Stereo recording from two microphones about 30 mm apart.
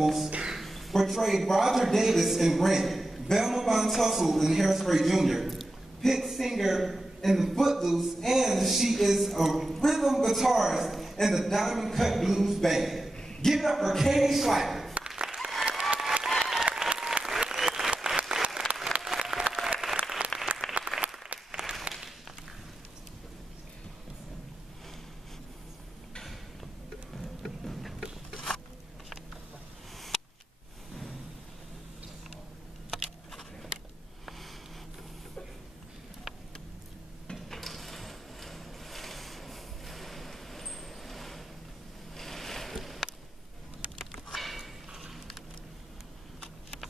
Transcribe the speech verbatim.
portrayed Roger Davis in Rent, Velma Von Tussle in Hairspray Junior, Pit Singer in the Footloose, and she is a rhythm guitarist in the Diamond Cut Blues Band. Give it up for Katie Schleicher.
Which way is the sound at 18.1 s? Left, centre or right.
Right.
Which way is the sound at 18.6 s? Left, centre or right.
Centre.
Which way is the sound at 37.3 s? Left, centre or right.
Centre.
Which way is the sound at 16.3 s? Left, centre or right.
Centre.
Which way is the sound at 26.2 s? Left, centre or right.
Centre.